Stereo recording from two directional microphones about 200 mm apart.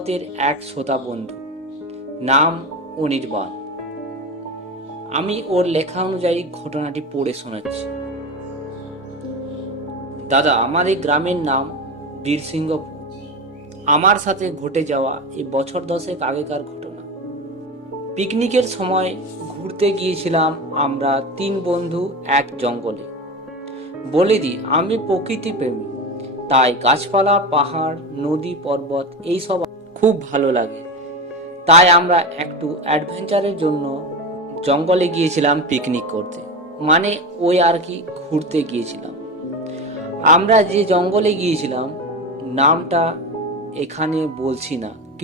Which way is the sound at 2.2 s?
35° right (ahead or behind).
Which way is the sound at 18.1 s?
35° right (ahead or behind).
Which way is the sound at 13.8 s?
40° right (ahead or behind).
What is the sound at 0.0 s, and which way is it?
Speech, 30° right (ahead or behind).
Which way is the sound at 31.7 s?
35° right (ahead or behind).